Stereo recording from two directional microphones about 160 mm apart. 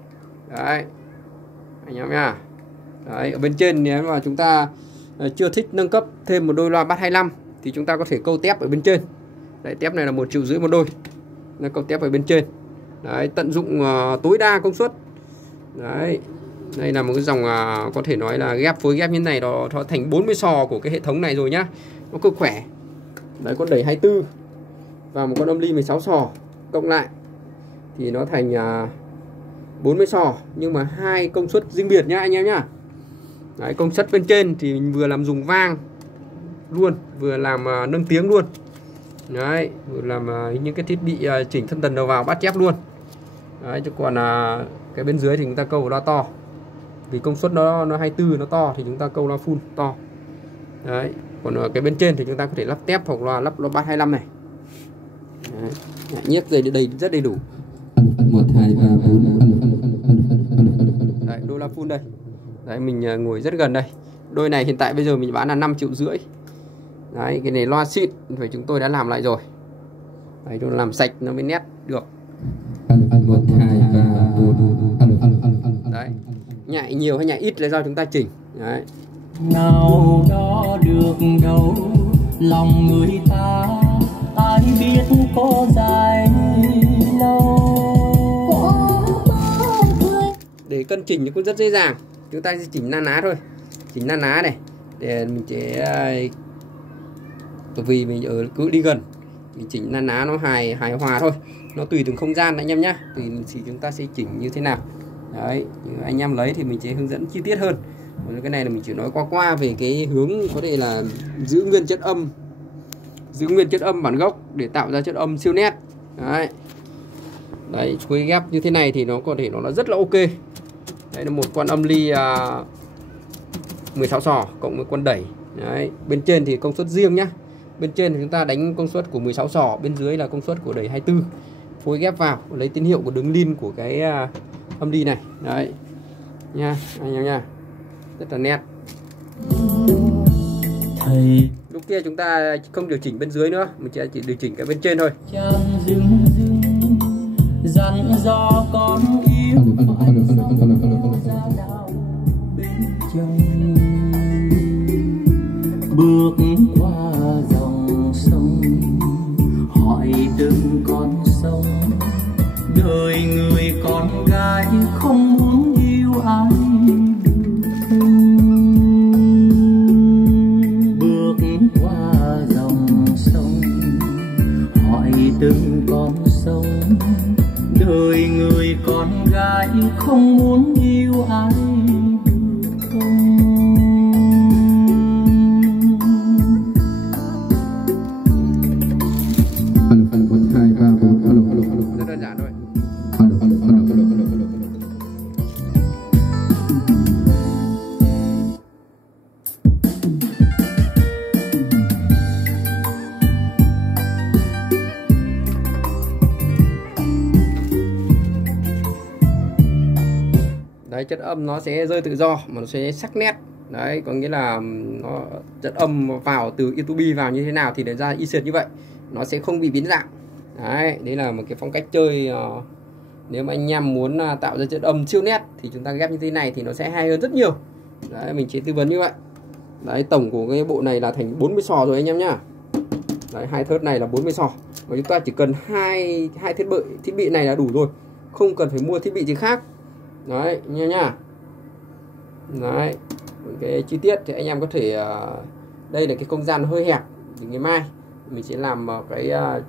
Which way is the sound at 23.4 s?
20° right (ahead or behind).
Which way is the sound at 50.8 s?
10° left (ahead or behind).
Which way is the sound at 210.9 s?
10° right (ahead or behind).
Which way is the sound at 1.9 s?
Centre (ahead or behind).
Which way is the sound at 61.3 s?
20° right (ahead or behind).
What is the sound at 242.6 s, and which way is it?
Speech, 40° right (ahead or behind).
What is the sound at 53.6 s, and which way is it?
Speech, 25° right (ahead or behind).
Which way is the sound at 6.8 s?
Centre (ahead or behind).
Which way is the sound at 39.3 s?
5° left (ahead or behind).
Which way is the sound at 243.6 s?
30° right (ahead or behind).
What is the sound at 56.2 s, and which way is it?
Speech, 30° right (ahead or behind).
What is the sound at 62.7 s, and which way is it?
A man's voice, 10° right (ahead or behind).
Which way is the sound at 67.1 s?
15° right (ahead or behind).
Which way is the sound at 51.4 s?
5° right (ahead or behind).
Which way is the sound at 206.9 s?
Centre (ahead or behind).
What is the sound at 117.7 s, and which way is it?
Speech, 40° right (ahead or behind).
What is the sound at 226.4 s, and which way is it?
Speech, 20° right (ahead or behind).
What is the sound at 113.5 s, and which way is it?
Speech, 10° right (ahead or behind).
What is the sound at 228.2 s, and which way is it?
Speech, 30° right (ahead or behind).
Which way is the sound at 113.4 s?
10° right (ahead or behind).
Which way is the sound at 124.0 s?
15° right (ahead or behind).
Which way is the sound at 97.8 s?
30° right (ahead or behind).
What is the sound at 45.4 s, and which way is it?
Speech, 15° right (ahead or behind).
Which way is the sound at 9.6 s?
Centre (ahead or behind).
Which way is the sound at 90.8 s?
35° right (ahead or behind).